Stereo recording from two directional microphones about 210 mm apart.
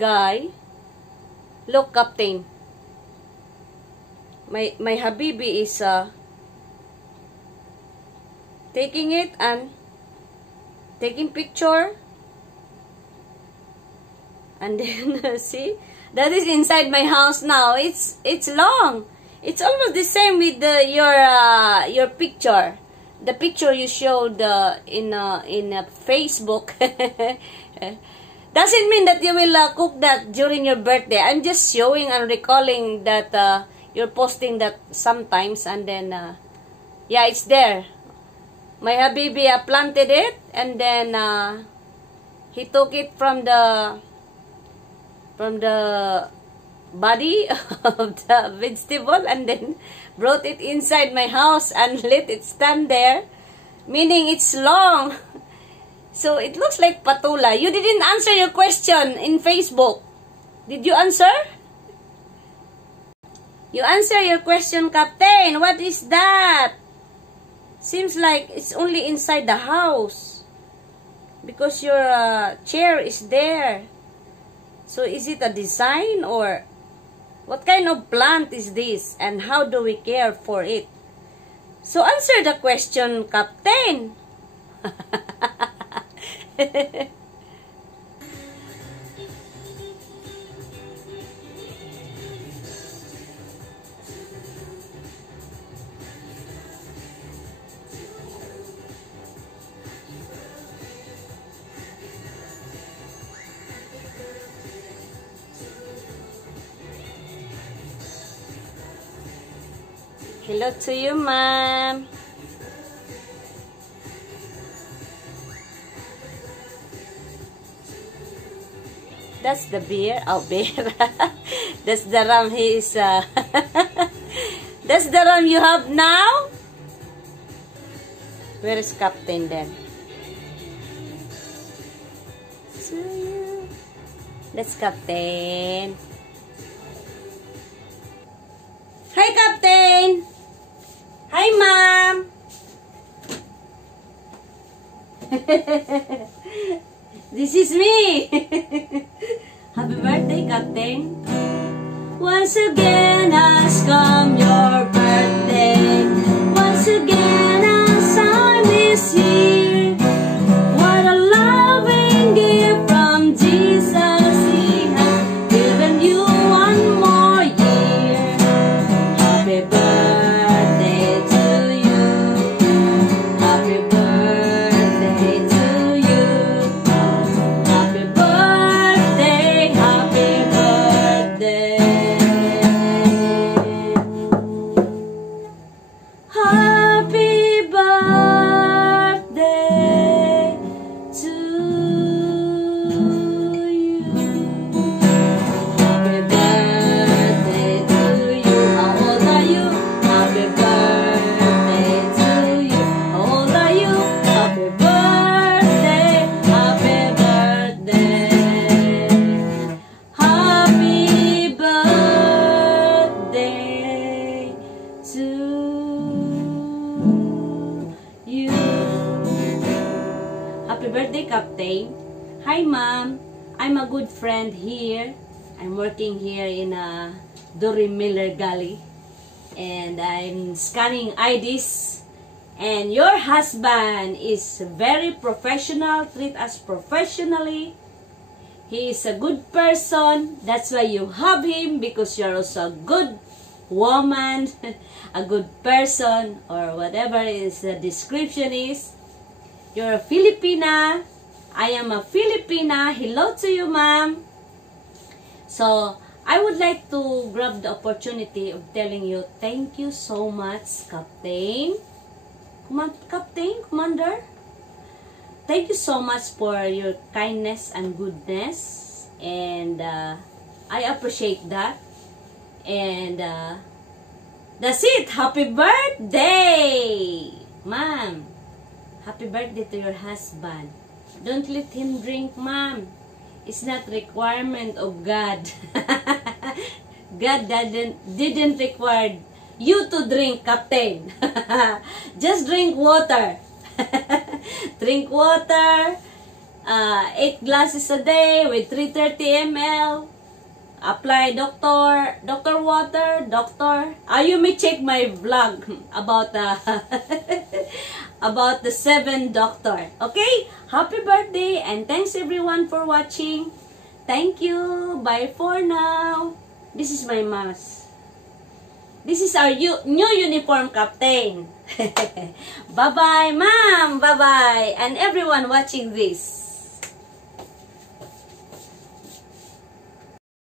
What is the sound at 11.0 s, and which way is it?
A woman's voice, 10° right (ahead or behind).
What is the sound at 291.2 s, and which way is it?
A woman's voice, centre (ahead or behind).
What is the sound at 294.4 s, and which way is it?
A woman's voice, centre (ahead or behind).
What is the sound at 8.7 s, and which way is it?
A woman's voice, 10° right (ahead or behind).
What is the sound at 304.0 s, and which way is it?
A woman's voice, 5° right (ahead or behind).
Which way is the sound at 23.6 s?
10° right (ahead or behind).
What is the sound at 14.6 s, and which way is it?
A woman's voice, 10° right (ahead or behind).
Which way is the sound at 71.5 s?
10° right (ahead or behind).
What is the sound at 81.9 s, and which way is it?
A woman's voice, 10° right (ahead or behind).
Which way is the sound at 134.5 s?
10° right (ahead or behind).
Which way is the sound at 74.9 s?
10° right (ahead or behind).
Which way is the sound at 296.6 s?
5° right (ahead or behind).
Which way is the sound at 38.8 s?
5° right (ahead or behind).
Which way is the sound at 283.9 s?
Centre (ahead or behind).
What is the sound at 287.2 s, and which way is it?
A woman's voice, centre (ahead or behind).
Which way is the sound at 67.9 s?
10° right (ahead or behind).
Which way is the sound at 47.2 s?
10° right (ahead or behind).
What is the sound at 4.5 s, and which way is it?
A woman's voice, 10° right (ahead or behind).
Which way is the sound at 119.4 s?
5° right (ahead or behind).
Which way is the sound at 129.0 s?
10° right (ahead or behind).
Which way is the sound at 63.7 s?
10° right (ahead or behind).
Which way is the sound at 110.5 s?
5° right (ahead or behind).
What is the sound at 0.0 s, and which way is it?
A woman's voice, 10° right (ahead or behind).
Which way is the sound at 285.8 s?
Centre (ahead or behind).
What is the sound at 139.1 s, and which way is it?
A woman's voice, 45° right (ahead or behind).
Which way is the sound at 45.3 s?
10° right (ahead or behind).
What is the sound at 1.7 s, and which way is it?
A woman's voice, 5° right (ahead or behind).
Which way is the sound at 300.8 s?
5° right (ahead or behind).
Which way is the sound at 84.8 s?
10° right (ahead or behind).